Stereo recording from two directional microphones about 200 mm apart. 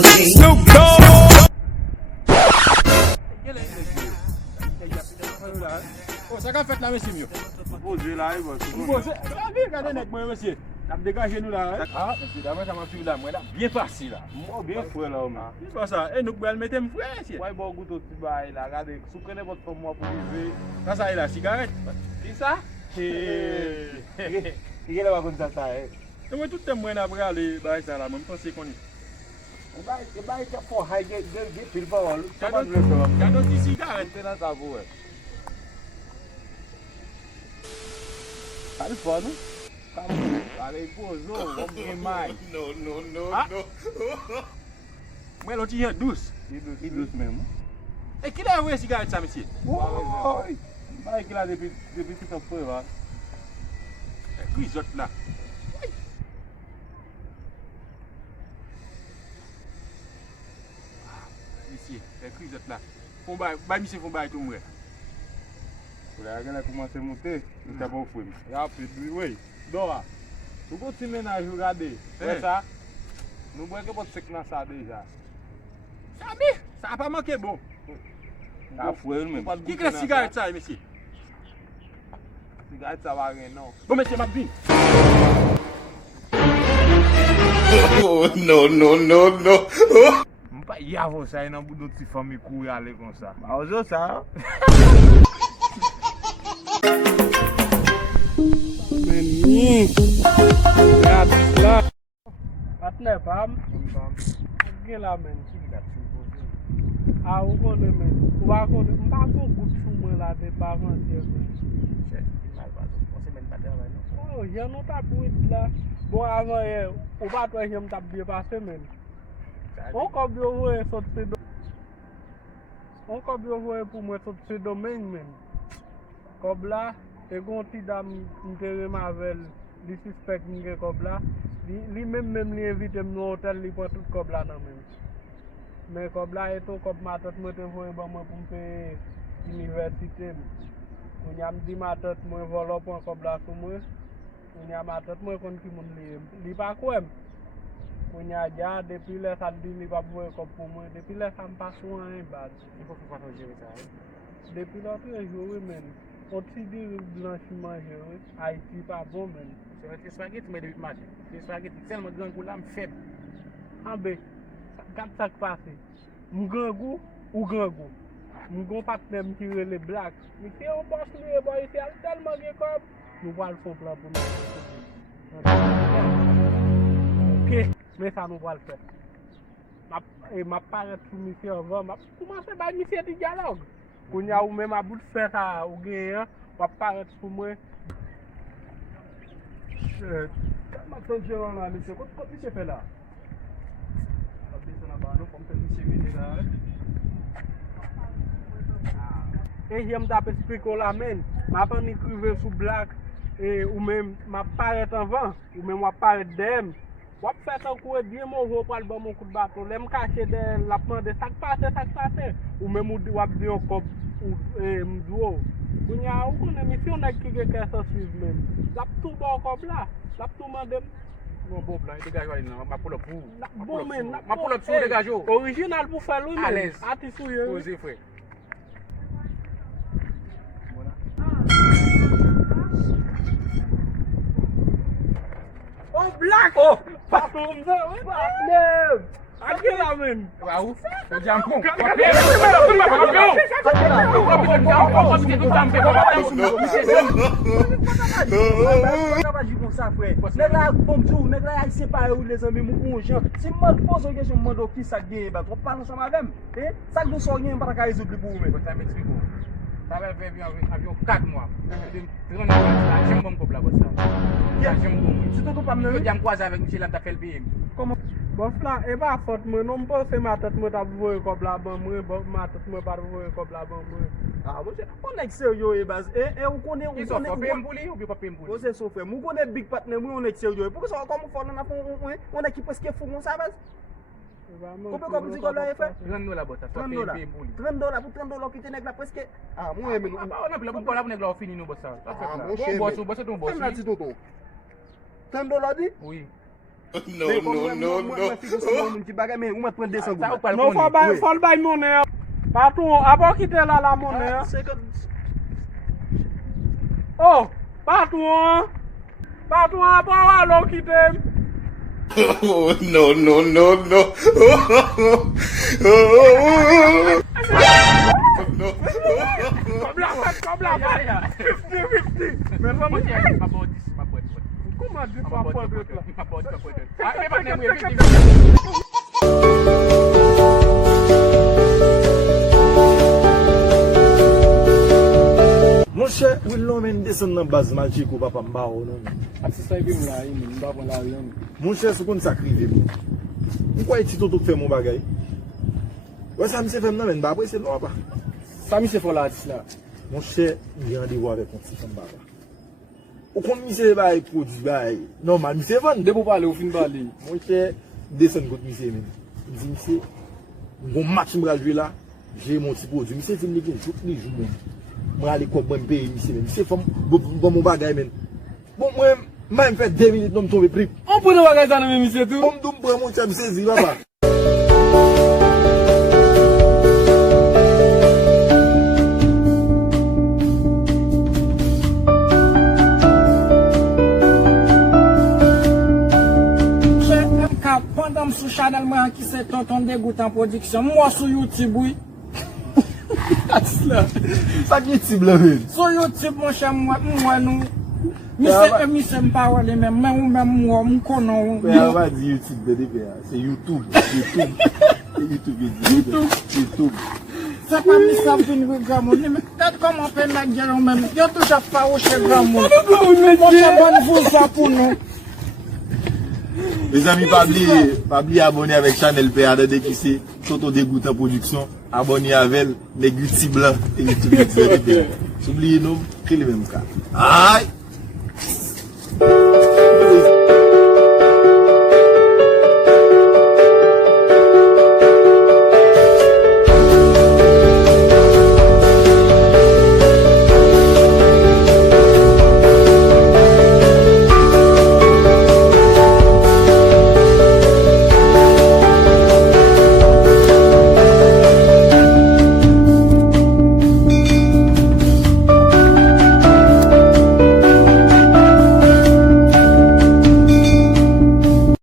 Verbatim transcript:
Snoop Dogg โอ้ça qu'a fait là monsieur mieux poser là il va poser regardez nèg moi monsieur ça me dégager nous là ah monsieur d'abord ça m'a fait là moi là bien passé là moi bien frère là moi c'est pas ça et nous va le mettre frère ici ouais bon goût tout bail là regardez sous prenez votre femme moi pour vivre ça ça est la cigarette qui ça eh il est là comme ça ça et moi tout le temps moi après aller bail ça là même penser qu'on e ba e ba que for high get get pile parole ça va le faire cadeau de cigarette dans ta voix allez fort nous allez pozo on mai non non non non moi l'autre est douce il douce même et qui l'a envoyé cigarette ça monsieur oh bah qu'il a depuis depuis tout temps pour va qui zot là les crisettes là. Font bail, bail monsieur font bail tout moi. Pour la gueule a commencé à monter, il t'a pas foué. Il a fait oui. Dora. Vous continuez ménage regarder. C'est ça. Nous voyons que votre sec dans ça déjà. Ça bien, ça a pas manqué bon. Ça foué même. Qui que la cigarette ça monsieur? Cigarette ça va rien non. Bon monsieur m'a dit. Oh non non non non. Il y a ça, il y a beaucoup de familles qui aller comme ça. Bah, aujourd'hui, ça. Mais là, partner, pam. Quelle la main, ah, on connaît, on va connaître, on va beaucoup de fumée là, des parents. Oh, il y a un autre bruit là. Bon, avant, on va toi, j'aime ta bien passer, mais. On comme bien jouer sur ce domaine. On comme bien jouer pour moi sur ce domaine même. Comme là, et quand il dame intérêt avec les suspects qui comme là, lui même même lui invite dans l'hôtel, lui prend tout comme là dans même. Mais comme là et tout comme ma tante me te voyer pour moi pour me payer l'université. On y a me dit ma tante moi voilà pour comme là sur moi. On y a ma tante moi kon qui mon li li pas quoi. On y a déjà depuis les ça dit il va pouvoir comme pour moi depuis les ça me passe soin bas il faut faire gérer ça depuis l'autre jour même on dit blanchiment gérer Haïti pas bon même c'est spaghetti mais depuis match c'est spaghetti tellement grand goût là me faible en b quatre sacs passé mon grand goût ou grand goût mon grand partenaire qui les black mais c'est on passe les boy c'est tellement bien comme nous voir le fond plan pour nous OK mais ça nous va le faire. Et ma paraît sous monsieur avant, ma commencer par monsieur du dialogue. Qu'on y a ou même à bout de faire ça ou gain, on va paraître pour moi. Euh, ma tante Jérôme là, monsieur, qu'est-ce que monsieur fait là? On va baisser la barre, nous comme monsieur vient là. Et j'aime taper expliquer la main, m'a pas écrire sous black et ou même m'a paraître avant, ou même m'a paraître d'em. On va faire un coup de bien mauvais pour le bon coup de bâton. L'aime cacher de la main de sac passé, sac passé. Ou même on doit bien comme ou m'douo. On y a ou on a mission n'a qui que ça suivre même. La tout bon comme là. La tout mandem. Bon bon là, dégage là, ma pour le pour. Bon mais ma pour le pour dégage. Original pour faire lui. À l'aise. Artiste oui. Posez frère. Oh, black! Oh, paklum na! Paklum! Agil namin! Wow! Jampong! Paklum! Paklum! Paklum! Travail fait avion quatre mois. Je ne sais pas pour la bosse. Si tu pas me dire quoi avec monsieur là t'as fait le pays. Comment boss là et pas faute moi non pas c'est ma tête moi t'as voir comme là bon moi ma tête moi pas voir comme là bon moi. Ah monsieur on est sérieux et base et on connaît on connaît pas pembuli ou bien pas pembuli. C'est sauf moi connais big partner moi on est sérieux. Pourquoi ça comme fort on a on a qui presque fou comme ça base. Combien comme dit qu'on l'a fait? trente dollars boss, ça fait pembuli. trente dollars pour trente dollars qui te nèg là presque. Ah moi mais on a plus pour là pour nèg là fini nous boss ça. Bon boss, boss ton boss. Là dit tonton. trente dollars dit? Oui. Non non non non. Mais on va prendre deux cents. Non faut pas faut le bail monnaie. Partout avant quitter là la monnaie. Oh, partout. Partout avant alors quitter. Oh no no no no. Comme la fête, comme la fête. cinquante cinquante. Mais vraiment c'est pas bon dix, pas bon. Comment dire pas bon là? Pas bon, pas bon. Ah mais pas mon cher, oui l'homme est descend dans base magique ou papa mbao non. Assistant vim là, il m'ba pour la rien. Mon cher, ce qu'on sacrifié. Pourquoi est-il tout fait mon bagay? Ouais ça me fait même nan ba c'est non pas. Ça me c'est pour l'artiste là. Mon cher, il a rendez-vous avec mon petit femme baba. Ou qu'on mise bail produit bail. Normal, mi c'est vendre. De pour parler au fin parler. Mon cher, descend contre monsieur même. Il dit monsieur, bon match me jouer là, j'ai mon petit produit. Monsieur vient l'église tous les jours. Moi aller comme bon pays monsieur même. C'est femme bon mon bagay même. Bon moi même fait deux minutes non tomber prix. On peut le bagay ça même monsieur tout. Bon dom pour mon cham saisi papa. Pendant sous channel moi qui c'est tonton dégoût en production moi sur YouTube oui. Ça qui YouTube là sur YouTube mon cher moi moi nous monsieur monsieur pas les même même même moi me connais on va dire YouTube bébé c'est YouTube YouTube YouTube YouTube YouTube c'est pas monsieur vinn grand monde mais peut-être comment faire la guerre même yo toujours pas au chez grand monde mon cher bonne vous ça pour nous. Les amis, pas oublier, pas oublier abonner avec Channel P A D D qui c'est Choto Dégoûtant Production, abonner avec les Guti Blanc et YouTube. N'oubliez nous, créez le même cas. Aïe!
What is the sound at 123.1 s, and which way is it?
Speech, centre (ahead or behind).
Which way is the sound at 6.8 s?
20° left (ahead or behind).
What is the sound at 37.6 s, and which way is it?
Pink noise, centre (ahead or behind).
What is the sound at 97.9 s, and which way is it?
Music, centre (ahead or behind).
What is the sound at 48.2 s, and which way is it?
Speech, centre (ahead or behind).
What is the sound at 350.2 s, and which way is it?
A man's voice, 15° left (ahead or behind).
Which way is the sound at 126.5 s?
Centre (ahead or behind).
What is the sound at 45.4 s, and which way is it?
Speech, centre (ahead or behind).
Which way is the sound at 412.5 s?
5° right (ahead or behind).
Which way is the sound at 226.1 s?
Centre (ahead or behind).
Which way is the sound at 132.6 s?
Centre (ahead or behind).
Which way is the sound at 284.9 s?
Centre (ahead or behind).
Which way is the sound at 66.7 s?
5° left (ahead or behind).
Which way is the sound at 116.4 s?
Centre (ahead or behind).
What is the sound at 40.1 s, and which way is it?
Fart, centre (ahead or behind).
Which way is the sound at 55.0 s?
Centre (ahead or behind).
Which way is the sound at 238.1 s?
5° left (ahead or behind).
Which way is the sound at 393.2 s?
5° left (ahead or behind).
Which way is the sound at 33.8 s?
Centre (ahead or behind).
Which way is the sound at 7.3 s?
Centre (ahead or behind).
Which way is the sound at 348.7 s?
10° right (ahead or behind).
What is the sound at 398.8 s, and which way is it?
Speech, 5° right (ahead or behind).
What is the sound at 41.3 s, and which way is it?
Speech, centre (ahead or behind).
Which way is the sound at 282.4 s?
25° left (ahead or behind).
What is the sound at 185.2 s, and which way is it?
Speech, 5° right (ahead or behind).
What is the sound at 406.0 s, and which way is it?
Speech, centre (ahead or behind).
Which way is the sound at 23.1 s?
Centre (ahead or behind).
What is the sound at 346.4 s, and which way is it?
A man's voice, 15° left (ahead or behind).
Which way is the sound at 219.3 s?
Centre (ahead or behind).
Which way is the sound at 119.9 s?
Centre (ahead or behind).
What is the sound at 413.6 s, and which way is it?
Speech, 25° left (ahead or behind).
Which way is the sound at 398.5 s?
10° left (ahead or behind).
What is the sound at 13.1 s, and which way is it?
A man's voice, centre (ahead or behind).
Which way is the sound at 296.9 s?
Centre (ahead or behind).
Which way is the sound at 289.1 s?
25° left (ahead or behind).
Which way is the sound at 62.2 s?
Centre (ahead or behind).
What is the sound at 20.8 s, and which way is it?
A man's voice, centre (ahead or behind).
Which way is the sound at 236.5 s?
5° right (ahead or behind).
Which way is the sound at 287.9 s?
Centre (ahead or behind).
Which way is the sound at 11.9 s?
15° left (ahead or behind).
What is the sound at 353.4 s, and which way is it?
A man's voice, 10° left (ahead or behind).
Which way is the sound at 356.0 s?
10° right (ahead or behind).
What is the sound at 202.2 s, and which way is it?
Speech, centre (ahead or behind).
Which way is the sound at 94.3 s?
10° right (ahead or behind).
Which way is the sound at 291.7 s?
20° left (ahead or behind).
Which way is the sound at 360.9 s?
10° left (ahead or behind).